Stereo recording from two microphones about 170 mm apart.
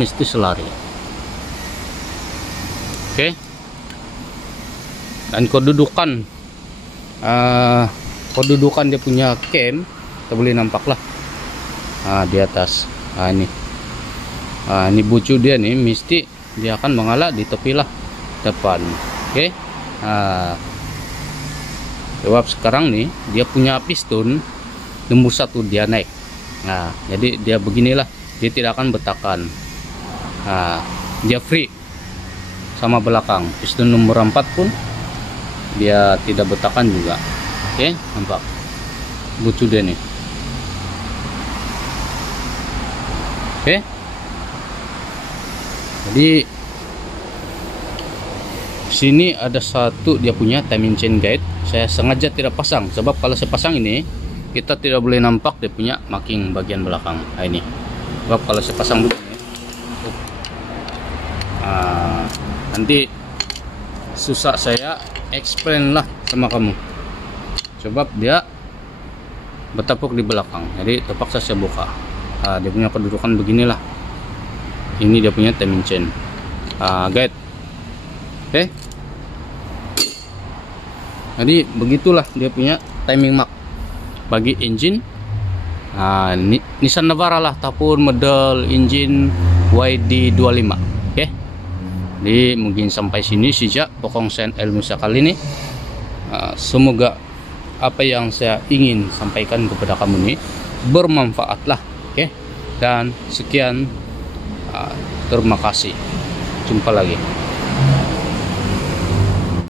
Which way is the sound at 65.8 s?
15° left (ahead or behind).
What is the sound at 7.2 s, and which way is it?
Cutlery, 20° left (ahead or behind).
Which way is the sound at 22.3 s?
10° left (ahead or behind).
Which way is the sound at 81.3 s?
20° left (ahead or behind).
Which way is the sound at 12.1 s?
10° left (ahead or behind).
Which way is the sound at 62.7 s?
15° left (ahead or behind).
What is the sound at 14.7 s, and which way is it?
Speech, 10° left (ahead or behind).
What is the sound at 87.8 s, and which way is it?
Speech, 15° left (ahead or behind).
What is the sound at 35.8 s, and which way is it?
Speech, 10° left (ahead or behind).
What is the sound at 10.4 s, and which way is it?
Speech, 15° left (ahead or behind).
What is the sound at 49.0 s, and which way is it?
Speech, 10° left (ahead or behind).